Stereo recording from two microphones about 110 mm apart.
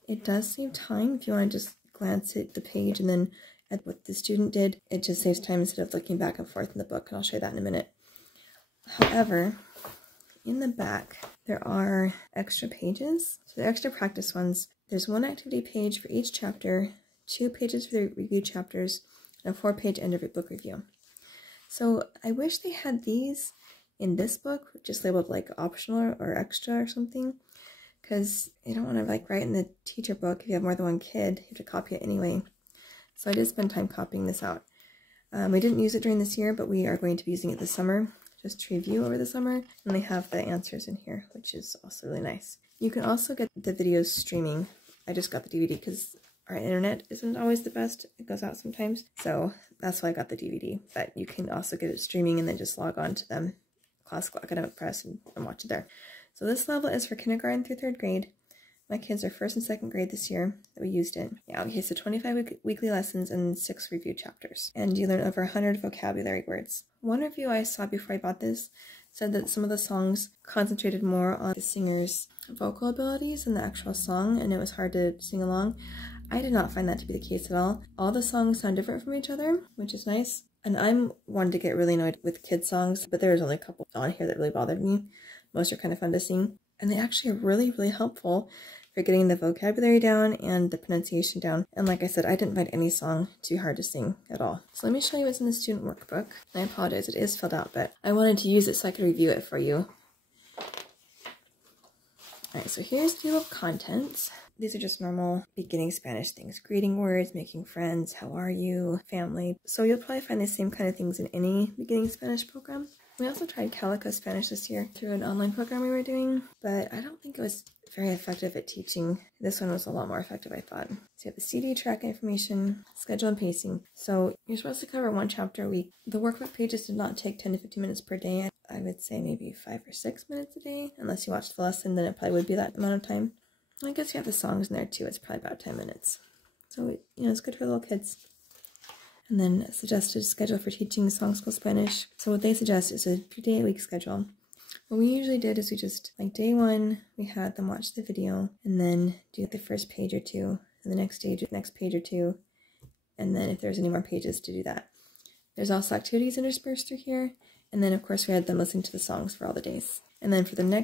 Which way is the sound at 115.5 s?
25° left (ahead or behind).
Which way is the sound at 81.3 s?
30° left (ahead or behind).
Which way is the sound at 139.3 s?
50° left (ahead or behind).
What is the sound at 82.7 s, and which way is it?
Speech, 45° left (ahead or behind).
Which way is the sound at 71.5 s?
65° left (ahead or behind).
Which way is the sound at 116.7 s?
35° left (ahead or behind).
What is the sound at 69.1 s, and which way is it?
Speech, 35° left (ahead or behind).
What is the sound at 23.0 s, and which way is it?
Speech, 35° left (ahead or behind).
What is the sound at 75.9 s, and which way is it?
Speech, 30° left (ahead or behind).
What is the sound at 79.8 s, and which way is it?
Speech, 55° left (ahead or behind).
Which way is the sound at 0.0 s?
35° left (ahead or behind).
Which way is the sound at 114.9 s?
40° left (ahead or behind).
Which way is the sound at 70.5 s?
20° left (ahead or behind).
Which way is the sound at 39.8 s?
25° left (ahead or behind).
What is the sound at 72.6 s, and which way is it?
Speech, 35° left (ahead or behind).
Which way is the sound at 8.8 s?
35° left (ahead or behind).